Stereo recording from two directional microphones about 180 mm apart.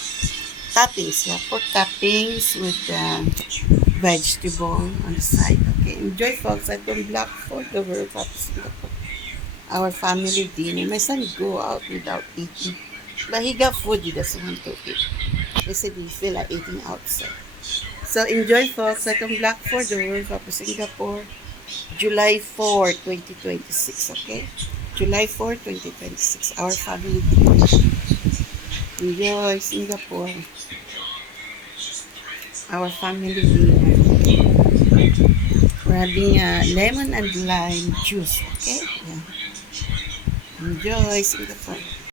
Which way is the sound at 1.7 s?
5° right (ahead or behind).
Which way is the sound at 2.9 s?
10° left (ahead or behind).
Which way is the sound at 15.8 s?
25° right (ahead or behind).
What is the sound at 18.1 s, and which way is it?
Speech, 5° right (ahead or behind).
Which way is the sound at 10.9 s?
20° right (ahead or behind).